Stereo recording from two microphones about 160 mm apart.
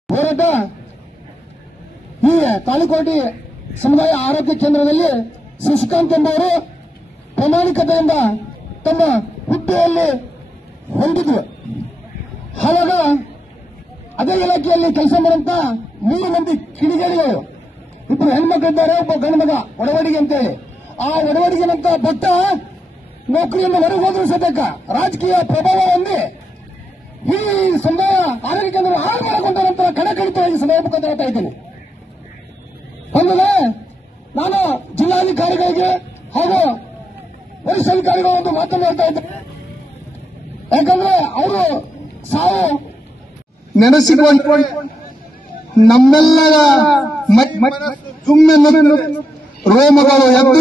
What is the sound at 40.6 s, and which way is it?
A man's voice, 5° left (ahead or behind).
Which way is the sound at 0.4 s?
10° left (ahead or behind).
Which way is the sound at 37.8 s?
10° left (ahead or behind).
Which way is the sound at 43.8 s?
Centre (ahead or behind).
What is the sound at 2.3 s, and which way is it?
Speech, 10° left (ahead or behind).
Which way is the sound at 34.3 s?
10° left (ahead or behind).